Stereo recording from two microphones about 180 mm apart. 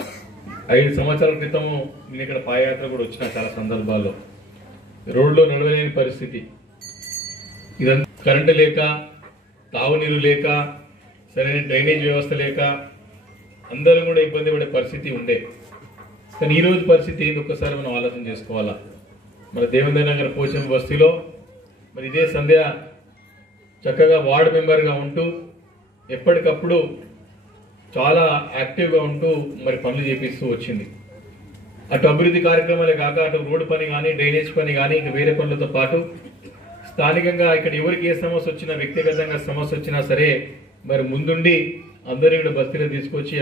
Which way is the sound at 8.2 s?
60° left (ahead or behind).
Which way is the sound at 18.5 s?
50° left (ahead or behind).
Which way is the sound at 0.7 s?
60° left (ahead or behind).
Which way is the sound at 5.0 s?
55° left (ahead or behind).